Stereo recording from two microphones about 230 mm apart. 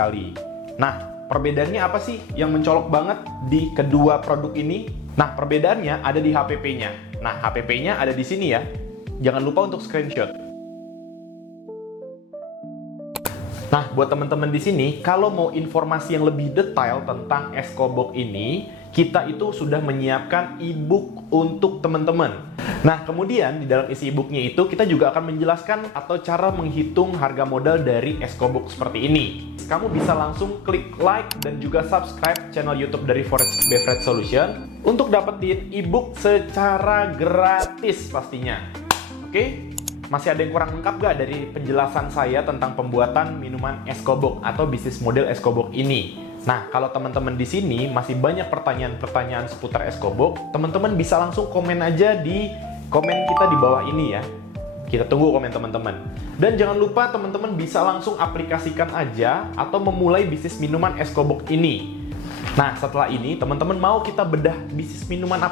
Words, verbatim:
kali. Nah, perbedaannya apa sih yang mencolok banget di kedua produk ini? Nah, perbedaannya ada di H P P-nya. Nah, H P P-nya ada di sini ya. Jangan lupa untuk screenshot. Nah, buat teman-teman di sini, kalau mau informasi yang lebih detail tentang EskoBox ini, kita itu sudah menyiapkan e-book untuk teman-teman. Nah, kemudian di dalam isi e-booknya itu kita juga akan menjelaskan atau cara menghitung harga modal dari EskoBox seperti ini. Kamu bisa langsung klik like dan juga subscribe channel YouTube dari Forex Beverage Solution untuk dapetin e-book secara gratis pastinya. Oke? Masih ada yang kurang lengkap gak dari penjelasan saya tentang pembuatan minuman EskoBox atau bisnis model EskoBox ini? Nah, kalau teman-teman di sini masih banyak pertanyaan-pertanyaan seputar EskoBox, teman-teman bisa langsung komen aja di komen kita di bawah ini ya. Kita tunggu komen teman-teman. Dan jangan lupa teman-teman bisa langsung aplikasikan aja atau memulai bisnis minuman EskoBox ini. Nah, setelah ini teman-teman mau kita bedah bisnis minuman apa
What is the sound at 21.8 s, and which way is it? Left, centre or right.
Speech, centre.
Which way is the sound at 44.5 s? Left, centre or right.
Centre.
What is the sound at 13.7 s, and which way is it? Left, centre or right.
Speech, centre.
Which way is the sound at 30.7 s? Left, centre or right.
Centre.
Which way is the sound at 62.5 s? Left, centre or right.
Centre.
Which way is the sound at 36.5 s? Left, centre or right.
Centre.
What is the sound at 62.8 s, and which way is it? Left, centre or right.
Speech, centre.